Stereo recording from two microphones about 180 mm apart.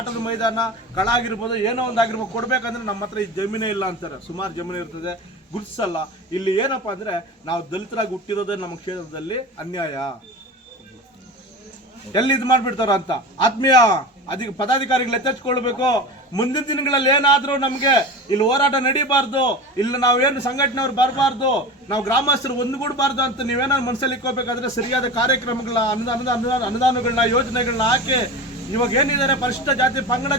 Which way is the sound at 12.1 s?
25° left (ahead or behind).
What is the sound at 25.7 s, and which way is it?
A man's voice, 25° left (ahead or behind).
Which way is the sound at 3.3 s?
25° left (ahead or behind).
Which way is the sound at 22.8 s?
20° left (ahead or behind).